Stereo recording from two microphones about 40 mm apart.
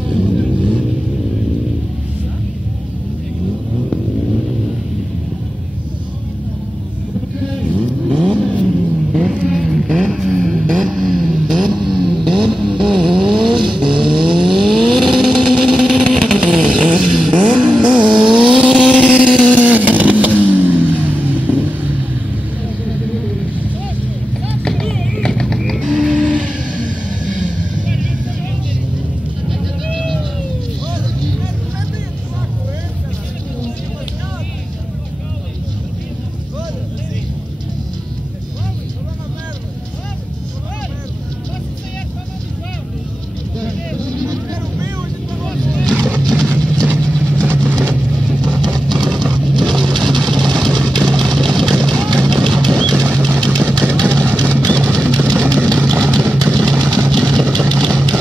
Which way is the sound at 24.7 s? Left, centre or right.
Centre.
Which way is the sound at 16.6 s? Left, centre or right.
Right.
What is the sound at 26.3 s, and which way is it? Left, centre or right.
Music, right.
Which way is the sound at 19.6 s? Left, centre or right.
Right.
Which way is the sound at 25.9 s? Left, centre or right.
Right.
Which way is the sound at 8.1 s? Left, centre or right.
Right.